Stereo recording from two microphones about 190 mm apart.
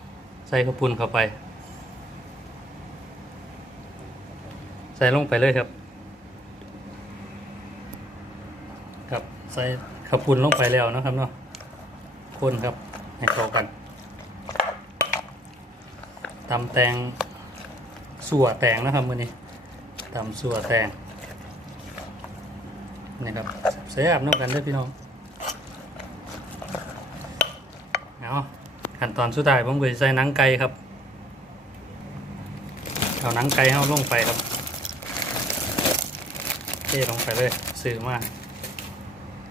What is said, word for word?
ใส่ข้าวปุ้นเข้าไปใส่ลงไปเลยครับครับใส่ข้าวปุ้นลงไปแล้วนะครับเนาะคนครับให้เข้ากันตำแตงสั่วแตงนะครับมื้อนี้ตำสั่วแตงนี่ครับแซ่บน้ำกันด้วยพี่น้องเอาขั้นตอนสุดท้ายผมก็จะใส่หนังไก่ครับเอาหนังไก่เข้าลงไปครับเทลงไปเลยซื้อมา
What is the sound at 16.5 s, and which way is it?
Speech, 15° right (ahead or behind).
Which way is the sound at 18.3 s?
15° right (ahead or behind).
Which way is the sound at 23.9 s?
15° right (ahead or behind).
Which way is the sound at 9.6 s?
15° right (ahead or behind).